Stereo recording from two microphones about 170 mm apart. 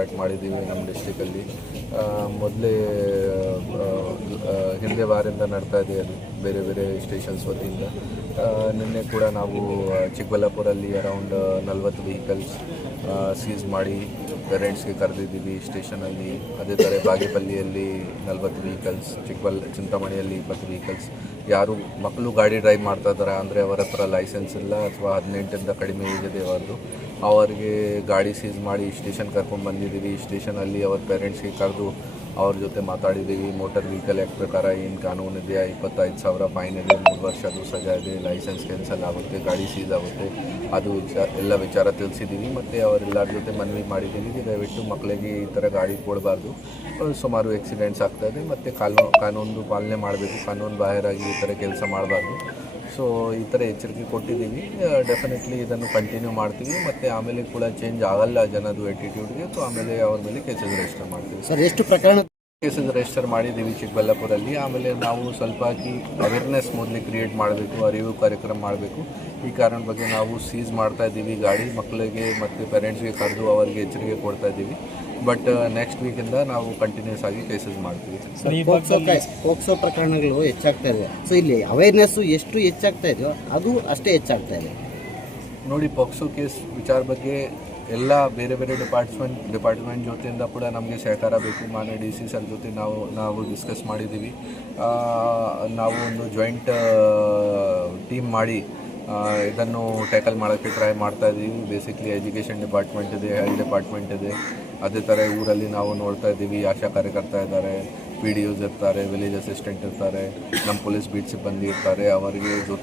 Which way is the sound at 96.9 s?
5° left (ahead or behind).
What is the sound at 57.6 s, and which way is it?
Speech, 5° left (ahead or behind).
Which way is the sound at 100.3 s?
5° left (ahead or behind).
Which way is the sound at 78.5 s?
50° left (ahead or behind).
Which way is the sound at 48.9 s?
Centre (ahead or behind).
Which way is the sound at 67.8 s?
10° left (ahead or behind).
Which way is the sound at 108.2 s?
5° left (ahead or behind).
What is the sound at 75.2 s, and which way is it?
A man's voice, centre (ahead or behind).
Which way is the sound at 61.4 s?
60° left (ahead or behind).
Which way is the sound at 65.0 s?
10° left (ahead or behind).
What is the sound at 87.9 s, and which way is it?
A man's voice, 5° left (ahead or behind).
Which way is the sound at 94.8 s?
5° left (ahead or behind).